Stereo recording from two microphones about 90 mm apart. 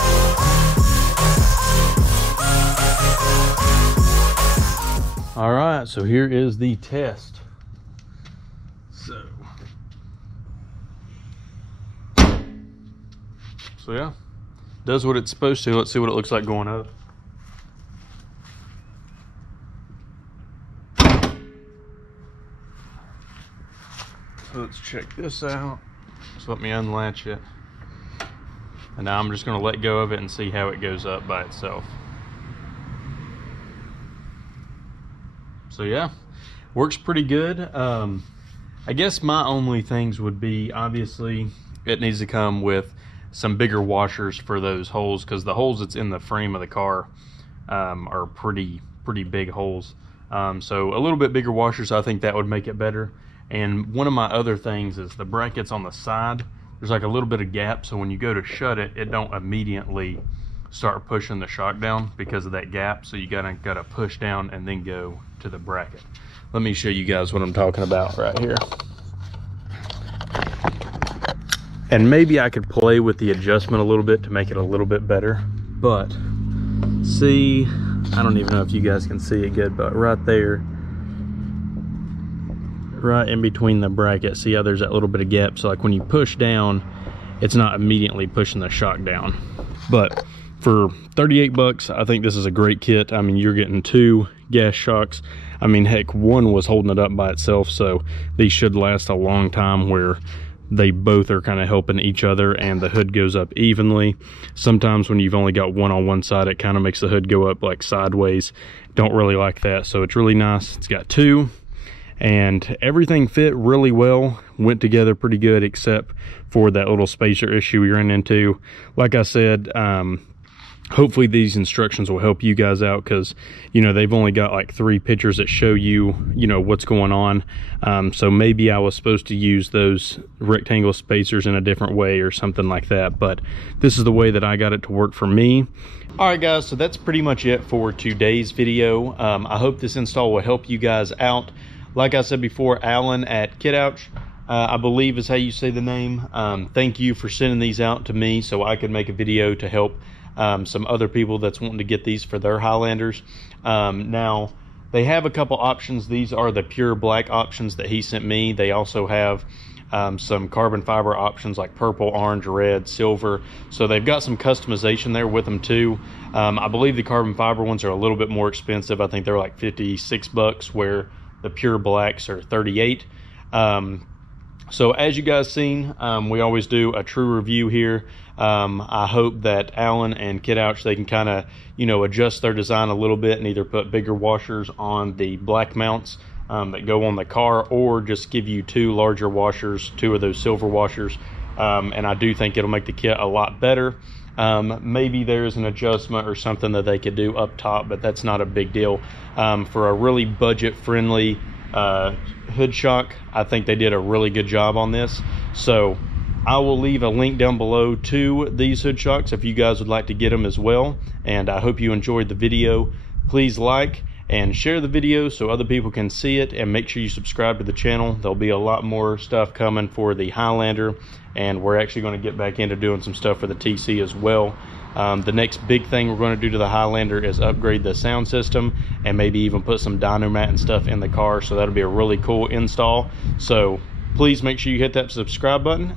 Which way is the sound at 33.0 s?
20° left (ahead or behind).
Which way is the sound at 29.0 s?
5° left (ahead or behind).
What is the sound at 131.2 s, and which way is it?
Speech, 70° right (ahead or behind).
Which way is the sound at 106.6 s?
20° left (ahead or behind).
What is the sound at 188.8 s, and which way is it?
Speech, 10° left (ahead or behind).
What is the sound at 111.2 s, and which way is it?
Speech, 25° left (ahead or behind).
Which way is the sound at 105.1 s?
20° left (ahead or behind).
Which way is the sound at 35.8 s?
Centre (ahead or behind).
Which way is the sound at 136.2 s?
10° left (ahead or behind).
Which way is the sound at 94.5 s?
75° right (ahead or behind).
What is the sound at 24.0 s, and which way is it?
Zipper, 15° left (ahead or behind).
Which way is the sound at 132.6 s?
25° left (ahead or behind).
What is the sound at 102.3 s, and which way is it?
Speech, 25° left (ahead or behind).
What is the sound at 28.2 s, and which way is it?
Tick-tock, 10° left (ahead or behind).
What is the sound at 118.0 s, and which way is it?
Speech, 25° left (ahead or behind).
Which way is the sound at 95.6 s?
25° left (ahead or behind).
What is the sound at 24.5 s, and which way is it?
Speech, 15° left (ahead or behind).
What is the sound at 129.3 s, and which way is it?
Speech, 25° left (ahead or behind).